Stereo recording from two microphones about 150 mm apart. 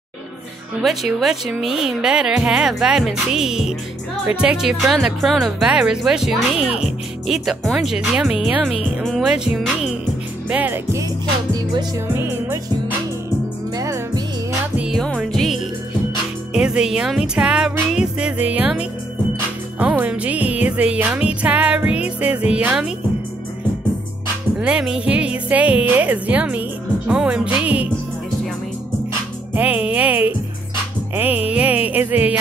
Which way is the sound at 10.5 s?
10° right (ahead or behind).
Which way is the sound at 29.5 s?
10° right (ahead or behind).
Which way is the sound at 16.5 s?
5° right (ahead or behind).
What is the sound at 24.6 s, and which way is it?
Music, 5° right (ahead or behind).